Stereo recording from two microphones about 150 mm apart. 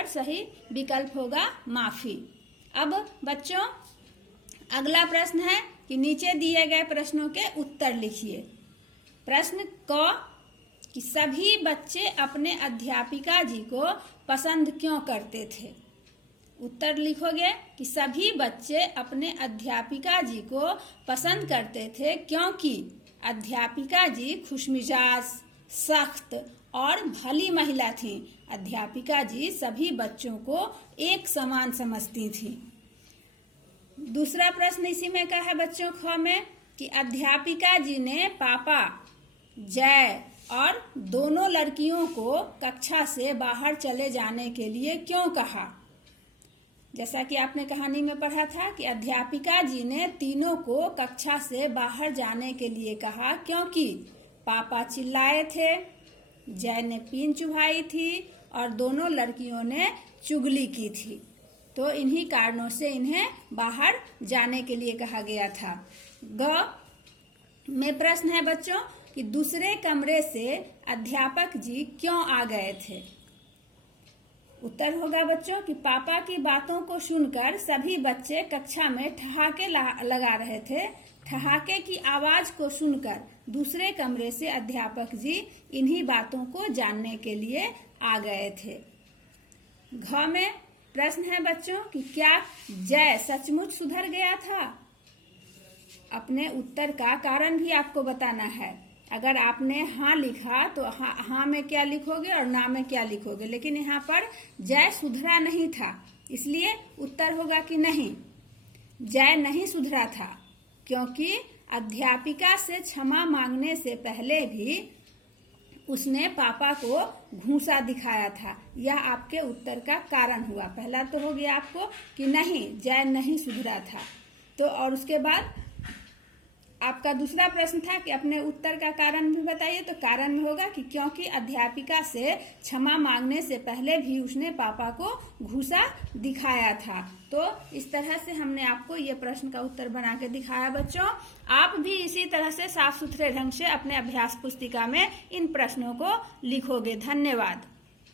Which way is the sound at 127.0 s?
60° right (ahead or behind).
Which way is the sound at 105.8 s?
60° right (ahead or behind).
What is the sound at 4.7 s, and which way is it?
A woman's voice, 50° right (ahead or behind).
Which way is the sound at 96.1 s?
60° right (ahead or behind).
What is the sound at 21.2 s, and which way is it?
A woman's voice, 50° right (ahead or behind).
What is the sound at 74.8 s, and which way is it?
A woman's voice, 50° right (ahead or behind).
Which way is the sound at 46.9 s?
50° right (ahead or behind).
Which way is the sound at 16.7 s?
50° right (ahead or behind).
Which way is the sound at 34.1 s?
55° right (ahead or behind).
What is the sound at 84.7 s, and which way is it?
A woman's voice, 55° right (ahead or behind).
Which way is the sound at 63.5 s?
55° right (ahead or behind).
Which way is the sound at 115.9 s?
60° right (ahead or behind).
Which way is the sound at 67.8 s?
55° right (ahead or behind).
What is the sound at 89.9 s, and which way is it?
A woman's voice, 60° right (ahead or behind).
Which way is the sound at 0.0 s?
50° right (ahead or behind).